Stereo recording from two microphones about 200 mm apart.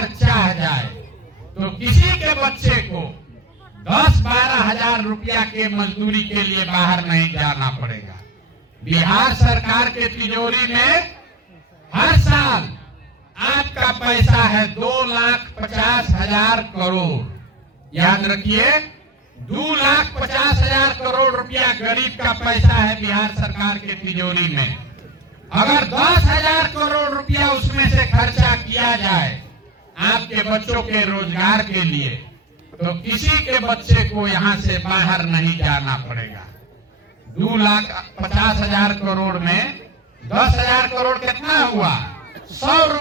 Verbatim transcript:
बच्चा आ जाए तो किसी के बच्चे को दस बारह हजार रुपया के मजदूरी के लिए बाहर नहीं जाना पड़ेगा। बिहार सरकार के तिजोरी में हर साल आपका पैसा है दो लाख पचास हजार करोड़। याद रखिए, दो लाख पचास हजार करोड़ रुपया गरीब का पैसा है बिहार सरकार के तिजोरी में। अगर दस हजार करोड़ रुपया उसमें से खर्चा किया जाए आपके बच्चों के रोजगार के लिए, तो किसी के बच्चे को यहाँ से बाहर नहीं जाना पड़ेगा। दो लाख पचास हजार करोड़ में दस हजार करोड़ कितना हुआ? सौ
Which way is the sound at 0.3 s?
15° right (ahead or behind).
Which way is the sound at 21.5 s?
15° right (ahead or behind).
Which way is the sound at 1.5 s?
15° right (ahead or behind).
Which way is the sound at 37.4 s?
15° right (ahead or behind).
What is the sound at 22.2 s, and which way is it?
A man's voice, 15° right (ahead or behind).